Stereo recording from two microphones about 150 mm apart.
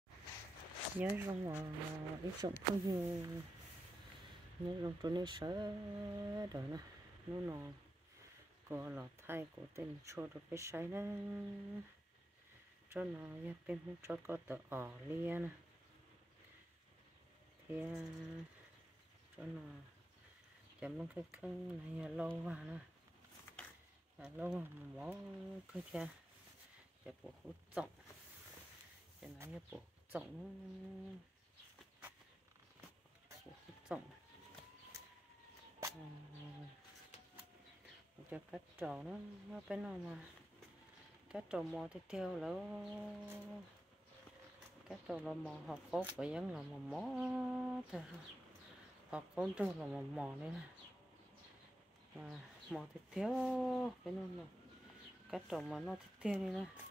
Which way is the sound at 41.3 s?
5° right (ahead or behind).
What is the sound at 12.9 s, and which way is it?
Speech, 15° right (ahead or behind).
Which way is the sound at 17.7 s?
10° right (ahead or behind).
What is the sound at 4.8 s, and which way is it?
Speech, 30° right (ahead or behind).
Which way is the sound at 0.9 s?
15° right (ahead or behind).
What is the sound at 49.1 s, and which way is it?
Speech, 10° right (ahead or behind).